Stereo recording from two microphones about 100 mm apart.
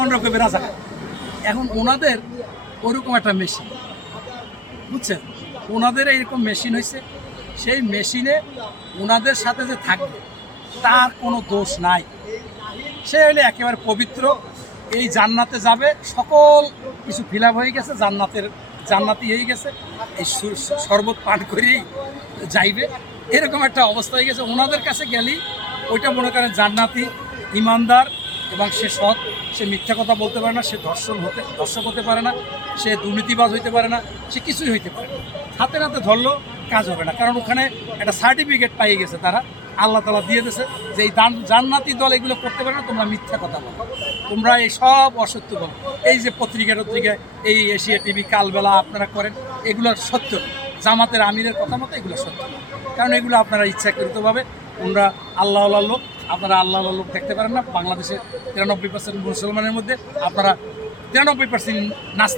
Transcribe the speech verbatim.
রকমের রাজা এখন ওনাদের ওরকম একটা মেশিন বুঝছেন, ওনাদের এইরকম মেশিন হয়েছে, সেই মেশিনে ওনাদের সাথে যে থাকবে তার কোনো দোষ নাই, সে হলে একেবারে পবিত্র, এই জান্নাতে যাবে, সকল কিছু ফিল আপ হয়ে গেছে, জান্নাতের জান্নাতি হয়ে গেছে, এই শরবত পান করেই যাইবে, এরকম একটা অবস্থা হয়ে গেছে। ওনাদের কাছে গেলেই ওইটা মনে করেন জান্নাতি, ইমানদার এবং সে সৎ, সে মিথ্যা কথা বলতে পারে না, সে ধর্ষণ হতে ধর্ষক হতে পারে না, সে দুর্নীতিবাজ হইতে পারে না, সে কিছুই হইতে পারে না, হাতে নাতে ধরলেও কাজ হবে না, কারণ ওখানে একটা সার্টিফিকেট পাইয়ে গেছে তারা, আল্লাহ তাআলা দিয়ে দিয়েছে যে এই জান্নাতি দল এগুলো করতে পারে না, তোমরা মিথ্যা কথা বলো, তোমরা এই সব অসত্য বলো, এই যে পত্রিকা টত্রিকা এই এশিয়া টিভি কালবেলা আপনারা করেন এগুলো সত্য, জামাতের আমিরের কথা মতো এগুলো সত্য, কারণ এগুলো আপনারা ইচ্ছাকৃতভাবে তোমরা আল্লাহ আল্লাহ লোক, আপনারা আল্লাহ আল্লাহ লোক দেখতে পারেন না। বাংলাদেশের তিরানব্বই পার্সেন্ট মুসলমানের মধ্যে আপনারা তিরানব্বই পার্সেন্ট নাস্তিক।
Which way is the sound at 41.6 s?
25° right (ahead or behind).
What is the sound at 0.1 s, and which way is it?
Speech, 30° right (ahead or behind).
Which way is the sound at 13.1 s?
35° right (ahead or behind).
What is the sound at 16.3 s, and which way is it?
Speech, 25° right (ahead or behind).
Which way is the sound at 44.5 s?
20° right (ahead or behind).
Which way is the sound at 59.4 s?
30° right (ahead or behind).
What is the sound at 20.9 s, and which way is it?
A man's voice, 25° right (ahead or behind).